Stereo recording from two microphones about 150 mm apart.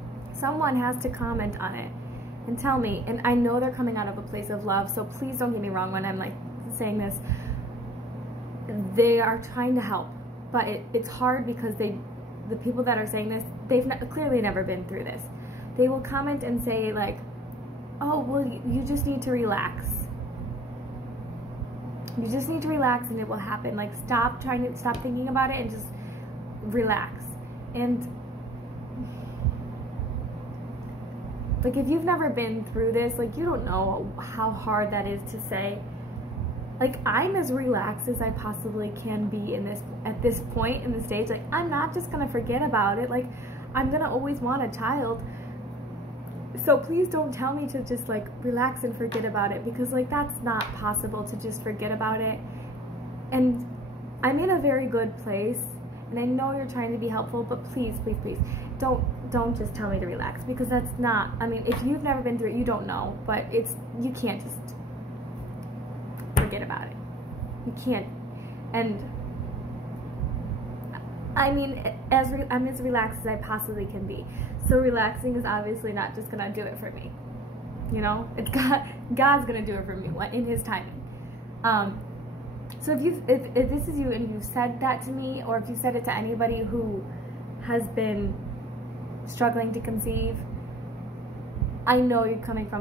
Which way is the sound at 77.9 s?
15° right (ahead or behind).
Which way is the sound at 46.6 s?
20° right (ahead or behind).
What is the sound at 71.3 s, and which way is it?
A woman's voice, 20° right (ahead or behind).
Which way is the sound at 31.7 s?
15° right (ahead or behind).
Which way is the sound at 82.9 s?
20° right (ahead or behind).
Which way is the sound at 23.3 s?
15° right (ahead or behind).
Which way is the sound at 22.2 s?
20° right (ahead or behind).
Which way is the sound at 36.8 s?
20° right (ahead or behind).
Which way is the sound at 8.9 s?
20° right (ahead or behind).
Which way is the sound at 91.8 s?
15° right (ahead or behind).